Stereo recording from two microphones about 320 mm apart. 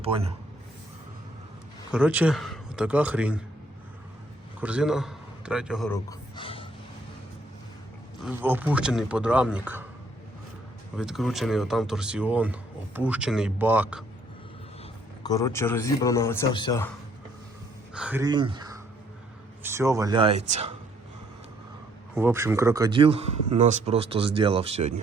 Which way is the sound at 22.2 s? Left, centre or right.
Centre.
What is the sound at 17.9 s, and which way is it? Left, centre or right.
Speech, centre.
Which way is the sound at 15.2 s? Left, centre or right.
Centre.